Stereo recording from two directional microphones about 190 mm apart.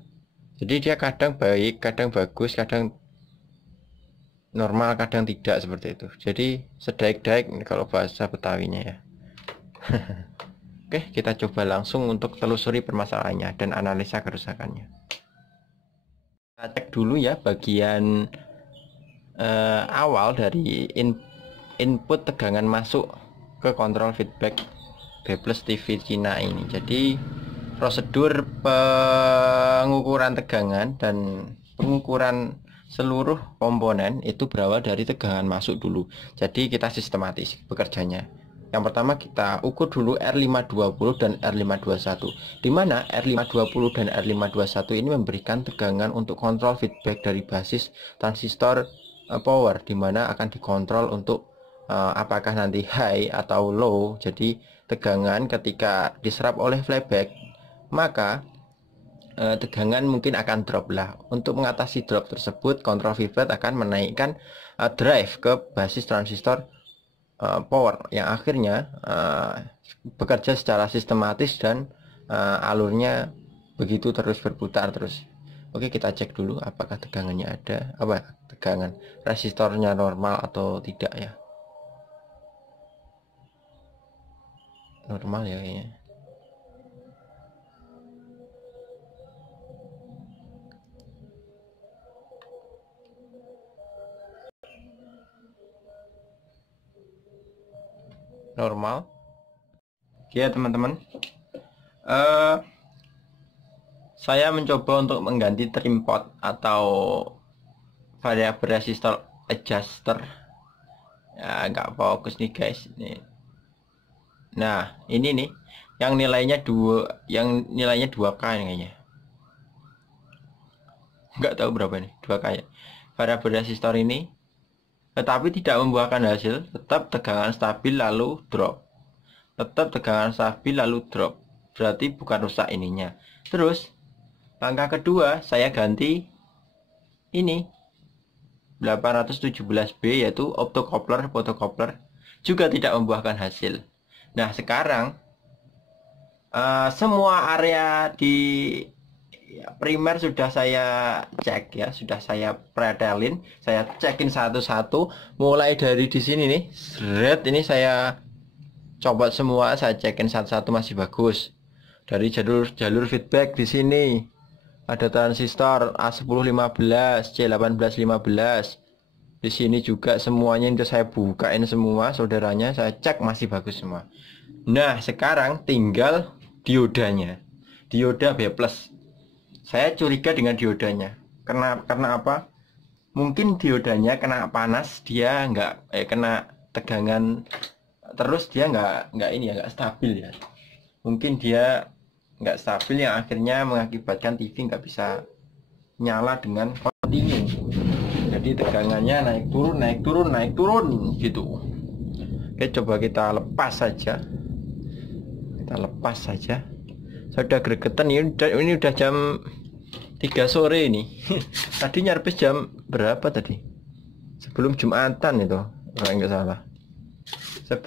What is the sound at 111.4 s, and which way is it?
Speech, centre (ahead or behind).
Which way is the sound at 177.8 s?
10° left (ahead or behind).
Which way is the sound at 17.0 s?
20° left (ahead or behind).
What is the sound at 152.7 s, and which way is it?
Speech, 10° left (ahead or behind).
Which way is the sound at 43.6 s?
20° right (ahead or behind).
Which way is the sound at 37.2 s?
10° right (ahead or behind).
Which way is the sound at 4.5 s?
5° right (ahead or behind).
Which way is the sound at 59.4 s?
30° right (ahead or behind).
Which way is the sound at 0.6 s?
Centre (ahead or behind).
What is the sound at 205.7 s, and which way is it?
Speech, 25° left (ahead or behind).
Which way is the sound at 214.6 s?
15° left (ahead or behind).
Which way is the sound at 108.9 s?
5° left (ahead or behind).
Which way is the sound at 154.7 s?
15° right (ahead or behind).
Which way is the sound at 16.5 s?
5° left (ahead or behind).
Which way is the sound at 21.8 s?
35° left (ahead or behind).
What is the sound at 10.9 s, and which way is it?
Speech, centre (ahead or behind).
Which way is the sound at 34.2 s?
25° right (ahead or behind).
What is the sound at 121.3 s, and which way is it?
Speech, centre (ahead or behind).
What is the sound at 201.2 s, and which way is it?
Speech, 5° left (ahead or behind).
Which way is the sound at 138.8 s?
Centre (ahead or behind).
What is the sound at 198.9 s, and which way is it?
Speech, 35° left (ahead or behind).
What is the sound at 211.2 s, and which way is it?
Speech, 15° left (ahead or behind).